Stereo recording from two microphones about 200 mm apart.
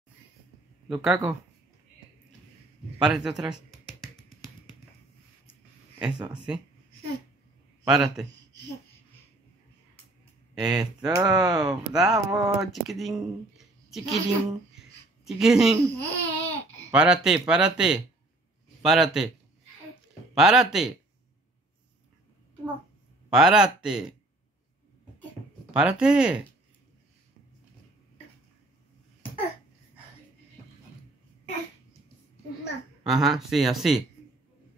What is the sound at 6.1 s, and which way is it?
Speech, 20° right (ahead or behind).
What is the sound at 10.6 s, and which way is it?
A man's voice, 5° right (ahead or behind).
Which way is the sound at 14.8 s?
Centre (ahead or behind).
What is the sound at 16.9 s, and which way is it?
A man's voice, 5° right (ahead or behind).